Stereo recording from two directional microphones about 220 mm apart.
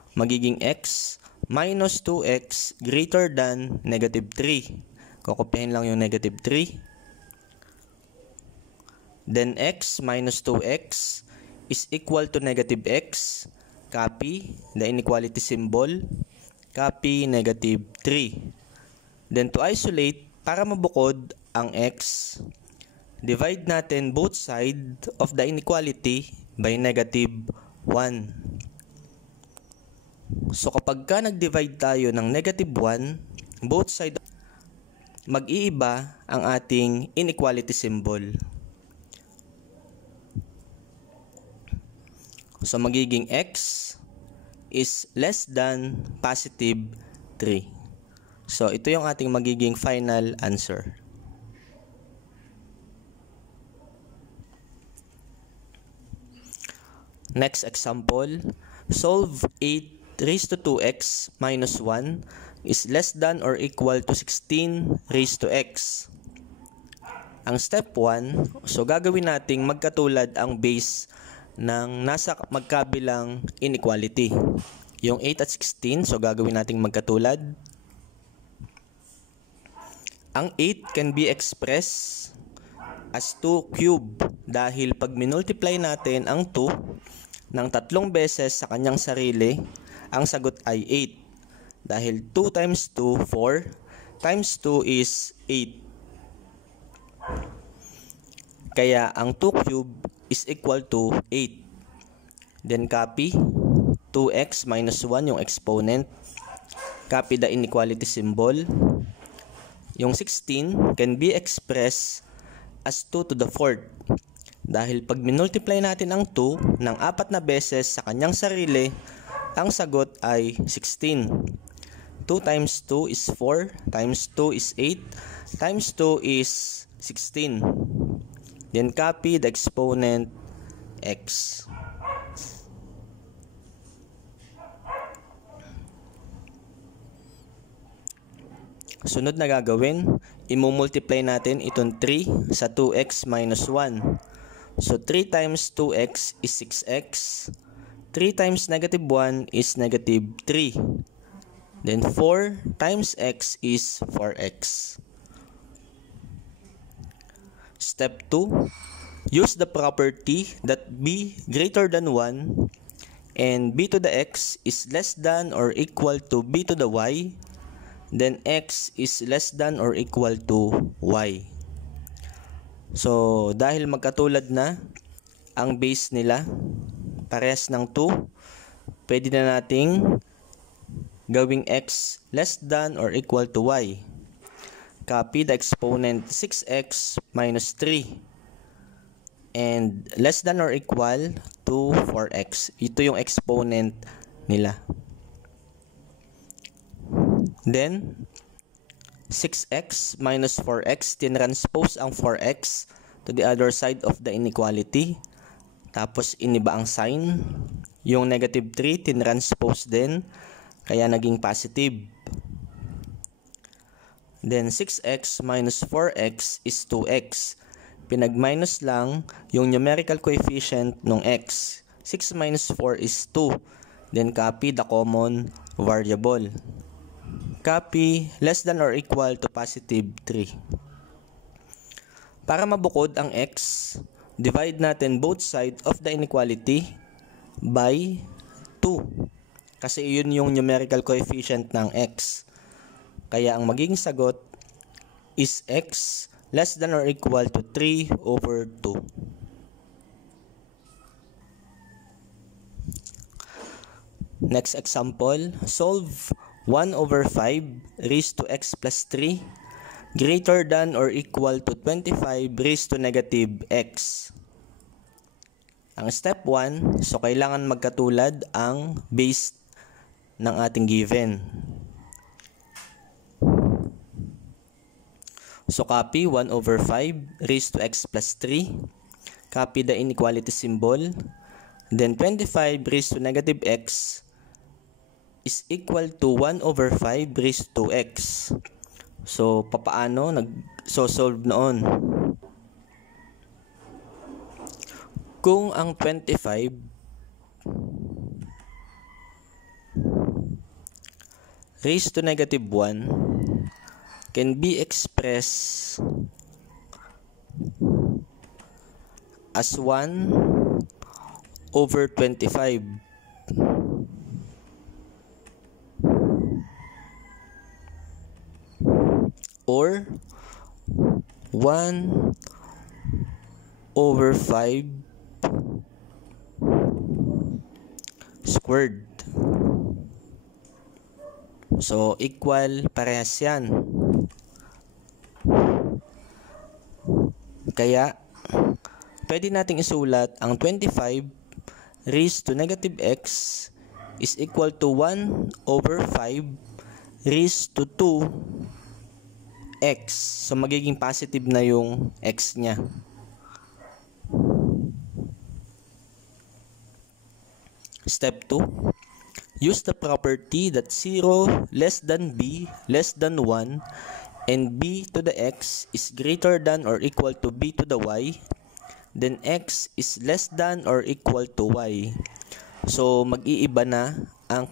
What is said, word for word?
magiging x minus two x greater than negative three. Kokopyahin lang yung negative three. Then x minus two x is equal to negative x. Copy the inequality symbol. Copy negative three. Then to isolate, para mabukod ang x, divide natin both sides of the inequality by negative one. So kapag ka nag-divide tayo ng negative one, both sides, mag-iiba ang ating inequality symbol. So magiging x is less than positive three. So ito yung ating magiging final answer. Next example, solve eight raised to two x minus one is less than or equal to sixteen raised to x. Ang step one, so gagawin nating magkatulad ang base ng nasa magkabilang inequality. Yung eight at sixteen, so gagawin nating magkatulad. Ang eight can be expressed as two cube dahil pag minultiply natin ang two ng tatlong beses sa kanyang sarili, ang sagot ay eight. Dahil two times two, four, times two is eight. Kaya ang two cube is equal to eight. Then copy two x minus one yung exponent. Copy the inequality symbol. Yung sixteen can be expressed as two to the fourth. Dahil pag minultiply natin ang two ng apat na beses sa kanyang sarili, ang sagot ay sixteen. two times two is four, times two is eight, times two is sixteen. Then copy the exponent x. Sunod na gagawin, imumultiply natin itong three sa two x minus one. So three times two x is six x. three times negative one is negative three. Then four times x is four x. Step two. Use the property that b greater than one and b to the x is less than or equal to b to the y. Then x is less than or equal to y. So, dahil magkatulad na ang base nila, parehas ng two, pwede na nating gawing x less than or equal to y. Copy the exponent six x minus three and less than or equal to four x. Ito yung exponent nila. Then, six x minus four x, tinranspose ang four x to the other side of the inequality. Tapos iniba ang sign. Yung negative three, tinranspose din. Kaya naging positive. Then six x minus four x is two x. Pinag-minus lang yung numerical coefficient ng x. six minus four is two. Then copy the common variable. Copy less than or equal to positive three. Para mabukod ang x, divide natin both sides of the inequality by two. Kasi yun yung numerical coefficient ng x. Kaya ang magiging sagot is x less than or equal to three over two. Next example, solve one over five raised to x plus three greater than or equal to twenty-five raised to negative x. Ang step one, so kailangan magkatulad ang base ng ating given. So copy one over five raised to x plus three. Copy the inequality symbol. Then twenty-five raised to negative x is equal to one over five raised to x. So, papaano nag-solve noon? Kung ang twenty-five raised to negative one can be expressed as one over twenty-five. Or one over five squared. So, equal parehas yan. Kaya, pwede nating isulat ang twenty-five raised to negative x is equal to one over five raised to two x. So, magiging positive na yung x niya. Step two. Use the property that zero less than b less than one and b to the x is greater than or equal to b to the y. Then x is less than or equal to y. So, mag-iiba na ang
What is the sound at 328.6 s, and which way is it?
Speech, 50° left (ahead or behind).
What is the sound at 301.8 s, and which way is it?
Speech, 50° left (ahead or behind).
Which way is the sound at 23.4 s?
55° left (ahead or behind).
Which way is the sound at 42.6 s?
50° left (ahead or behind).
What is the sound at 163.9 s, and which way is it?
Speech, 50° left (ahead or behind).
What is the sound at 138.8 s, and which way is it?
Speech, 50° left (ahead or behind).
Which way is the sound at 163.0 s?
50° left (ahead or behind).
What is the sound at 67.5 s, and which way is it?
Speech, 50° left (ahead or behind).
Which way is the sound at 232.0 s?
50° left (ahead or behind).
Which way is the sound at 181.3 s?
50° left (ahead or behind).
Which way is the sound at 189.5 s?
50° left (ahead or behind).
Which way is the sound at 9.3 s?
55° left (ahead or behind).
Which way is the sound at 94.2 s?
50° left (ahead or behind).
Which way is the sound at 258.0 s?
50° left (ahead or behind).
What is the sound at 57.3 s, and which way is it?
Speech, 50° left (ahead or behind).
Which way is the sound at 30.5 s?
55° left (ahead or behind).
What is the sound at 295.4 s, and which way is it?
Speech, 45° left (ahead or behind).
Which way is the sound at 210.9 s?
50° left (ahead or behind).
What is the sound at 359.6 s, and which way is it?
Speech, 50° left (ahead or behind).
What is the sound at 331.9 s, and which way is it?
Speech, 50° left (ahead or behind).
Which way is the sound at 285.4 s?
55° left (ahead or behind).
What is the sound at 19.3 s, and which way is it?
Speech, 50° left (ahead or behind).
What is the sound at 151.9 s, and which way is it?
Speech, 50° left (ahead or behind).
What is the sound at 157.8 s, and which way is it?
Speech, 50° left (ahead or behind).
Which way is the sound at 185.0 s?
50° left (ahead or behind).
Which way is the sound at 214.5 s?
50° left (ahead or behind).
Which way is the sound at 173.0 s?
50° left (ahead or behind).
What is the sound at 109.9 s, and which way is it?
Speech, 50° left (ahead or behind).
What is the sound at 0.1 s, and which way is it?
Speech, 50° left (ahead or behind).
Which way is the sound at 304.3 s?
50° left (ahead or behind).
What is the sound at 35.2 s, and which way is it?
Speech, 50° left (ahead or behind).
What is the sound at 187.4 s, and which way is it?
Speech, 50° left (ahead or behind).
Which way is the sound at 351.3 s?
50° left (ahead or behind).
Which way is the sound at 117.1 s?
50° left (ahead or behind).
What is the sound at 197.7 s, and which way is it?
Speech, 50° left (ahead or behind).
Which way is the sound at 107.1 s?
50° left (ahead or behind).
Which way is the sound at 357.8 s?
50° left (ahead or behind).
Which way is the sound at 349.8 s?
50° left (ahead or behind).